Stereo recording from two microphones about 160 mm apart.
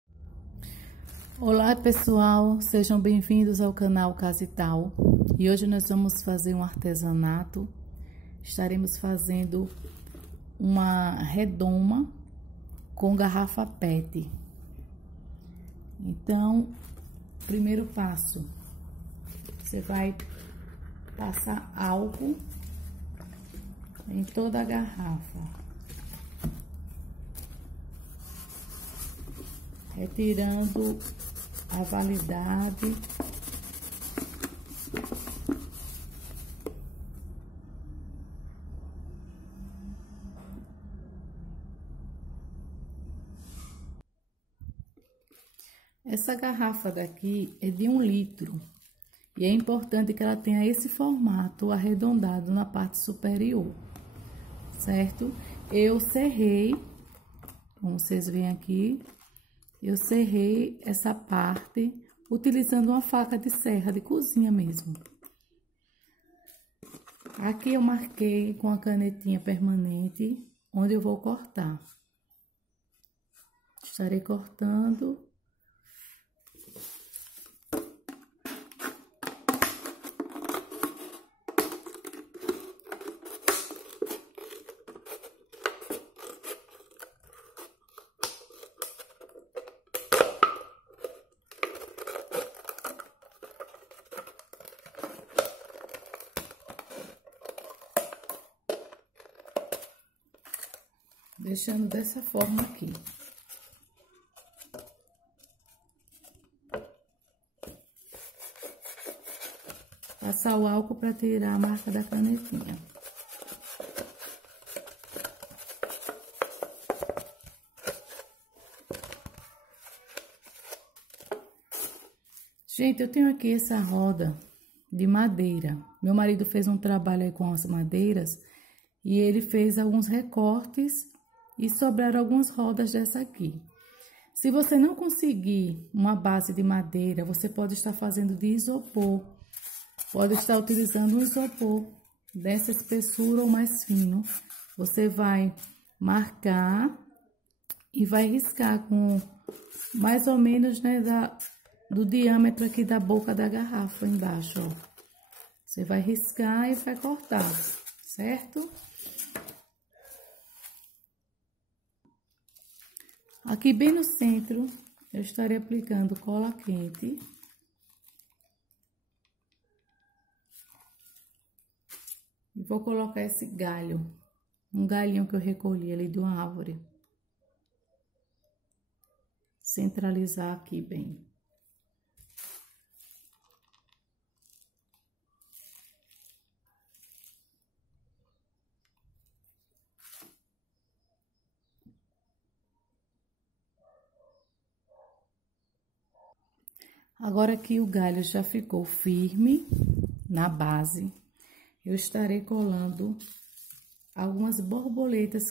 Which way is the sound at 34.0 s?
20° left (ahead or behind).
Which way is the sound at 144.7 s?
60° right (ahead or behind).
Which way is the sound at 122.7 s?
60° right (ahead or behind).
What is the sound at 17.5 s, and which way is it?
A woman's voice, 50° right (ahead or behind).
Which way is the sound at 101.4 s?
65° right (ahead or behind).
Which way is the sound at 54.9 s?
60° right (ahead or behind).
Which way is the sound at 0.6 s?
55° right (ahead or behind).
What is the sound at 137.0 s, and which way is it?
A woman's voice, 60° right (ahead or behind).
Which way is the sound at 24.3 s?
50° right (ahead or behind).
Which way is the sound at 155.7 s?
60° right (ahead or behind).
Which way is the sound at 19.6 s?
45° right (ahead or behind).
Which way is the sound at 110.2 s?
60° right (ahead or behind).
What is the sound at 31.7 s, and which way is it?
Speech, 55° right (ahead or behind).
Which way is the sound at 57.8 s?
55° right (ahead or behind).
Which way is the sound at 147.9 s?
60° right (ahead or behind).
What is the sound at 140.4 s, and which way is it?
A woman's voice, 55° right (ahead or behind).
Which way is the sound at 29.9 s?
50° right (ahead or behind).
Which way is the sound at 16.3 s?
35° right (ahead or behind).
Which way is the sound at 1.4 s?
55° right (ahead or behind).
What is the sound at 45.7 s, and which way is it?
Speech, 55° right (ahead or behind).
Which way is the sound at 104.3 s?
15° left (ahead or behind).